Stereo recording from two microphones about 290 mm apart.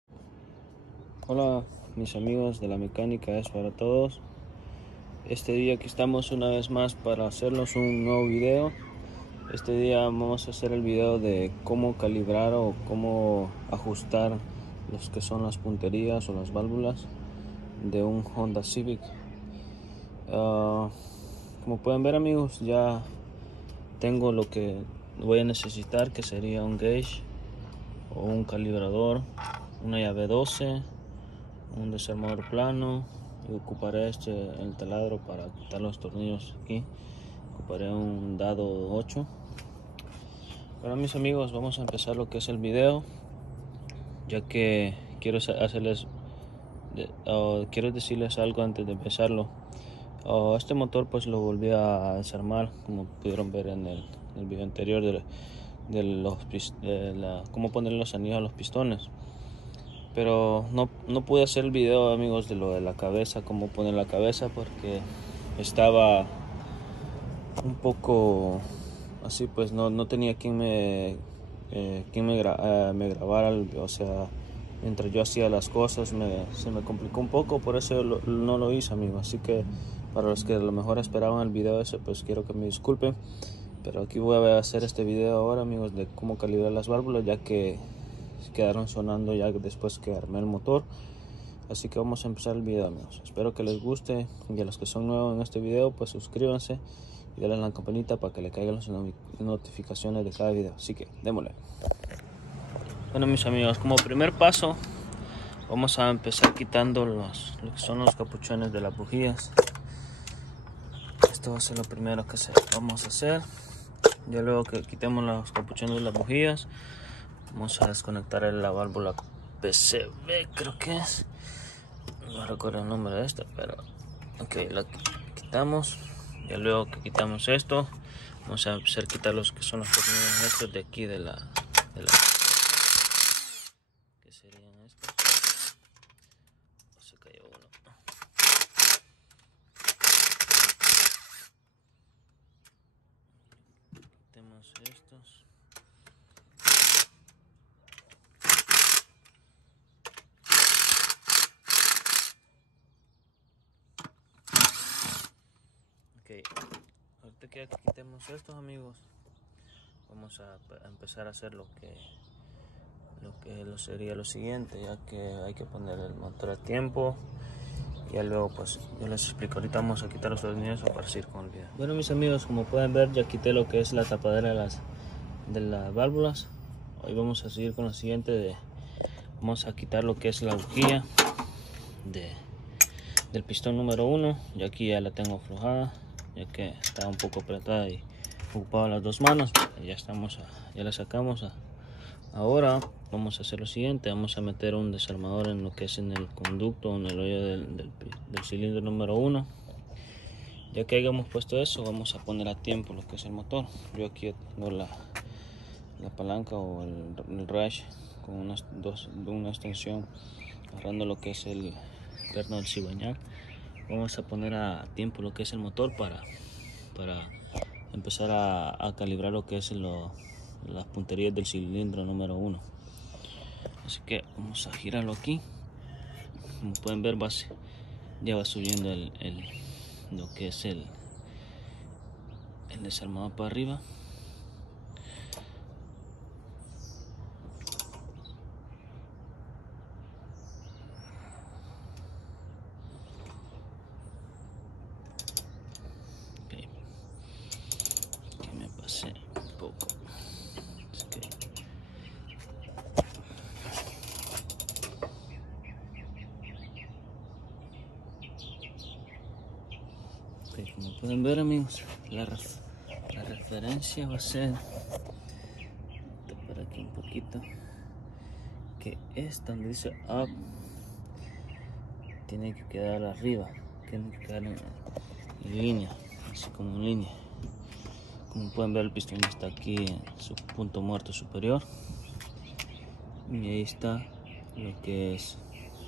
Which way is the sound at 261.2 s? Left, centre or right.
Centre.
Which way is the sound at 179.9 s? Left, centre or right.
Centre.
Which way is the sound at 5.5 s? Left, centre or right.
Centre.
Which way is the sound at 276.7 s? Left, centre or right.
Right.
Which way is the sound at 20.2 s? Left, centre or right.
Centre.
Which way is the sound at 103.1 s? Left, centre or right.
Centre.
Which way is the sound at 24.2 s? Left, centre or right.
Centre.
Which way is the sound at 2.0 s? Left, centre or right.
Centre.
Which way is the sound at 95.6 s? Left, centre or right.
Centre.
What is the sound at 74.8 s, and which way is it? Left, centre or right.
Speech, centre.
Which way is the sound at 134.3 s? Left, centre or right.
Centre.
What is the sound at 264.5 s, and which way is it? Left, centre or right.
Speech, centre.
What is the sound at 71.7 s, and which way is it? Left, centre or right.
Speech, centre.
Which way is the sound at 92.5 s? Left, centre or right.
Centre.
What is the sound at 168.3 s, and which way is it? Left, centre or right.
Speech, centre.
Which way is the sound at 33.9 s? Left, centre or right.
Centre.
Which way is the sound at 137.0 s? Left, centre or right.
Centre.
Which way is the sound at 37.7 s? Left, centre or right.
Centre.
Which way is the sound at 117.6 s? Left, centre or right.
Centre.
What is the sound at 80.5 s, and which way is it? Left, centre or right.
Speech, centre.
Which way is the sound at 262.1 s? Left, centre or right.
Centre.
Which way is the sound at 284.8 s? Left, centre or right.
Centre.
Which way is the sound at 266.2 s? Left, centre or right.
Centre.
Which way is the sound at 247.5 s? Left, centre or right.
Centre.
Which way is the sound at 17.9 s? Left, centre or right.
Centre.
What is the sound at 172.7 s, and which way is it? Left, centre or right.
Speech, centre.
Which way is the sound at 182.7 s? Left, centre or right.
Centre.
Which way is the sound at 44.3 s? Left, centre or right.
Centre.